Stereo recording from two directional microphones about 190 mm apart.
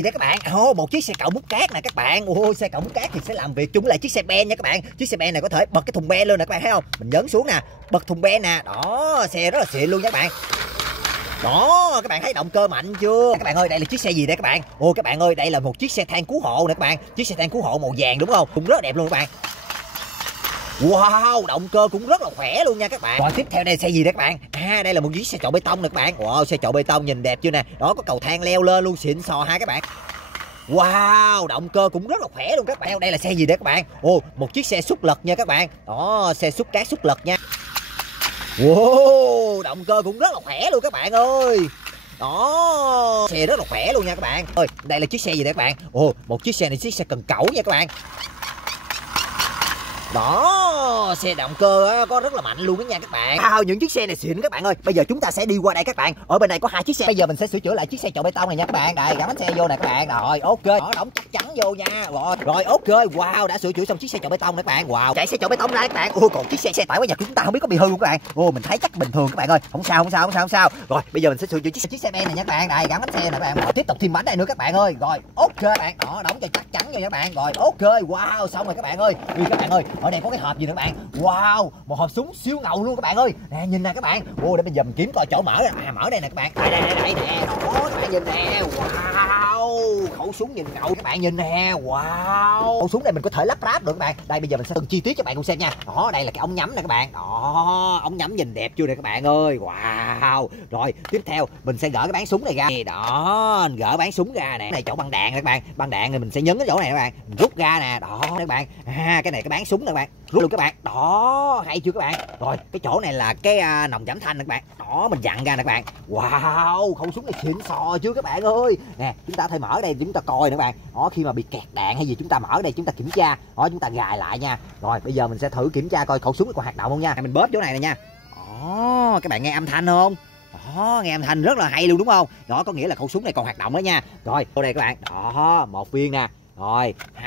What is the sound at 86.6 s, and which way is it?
Speech, 20° left (ahead or behind).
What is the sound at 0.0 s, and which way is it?
Speech, 45° right (ahead or behind).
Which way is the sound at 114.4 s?
45° left (ahead or behind).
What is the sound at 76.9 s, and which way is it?
Speech, 25° left (ahead or behind).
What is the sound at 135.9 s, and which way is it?
Speech, 25° left (ahead or behind).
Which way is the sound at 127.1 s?
40° left (ahead or behind).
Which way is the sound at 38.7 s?
35° right (ahead or behind).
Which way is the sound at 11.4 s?
40° right (ahead or behind).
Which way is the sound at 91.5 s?
25° left (ahead or behind).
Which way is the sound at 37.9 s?
10° right (ahead or behind).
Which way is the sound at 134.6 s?
45° left (ahead or behind).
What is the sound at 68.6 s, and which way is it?
Speech, 10° right (ahead or behind).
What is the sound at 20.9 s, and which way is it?
Speech, 35° right (ahead or behind).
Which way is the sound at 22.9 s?
35° right (ahead or behind).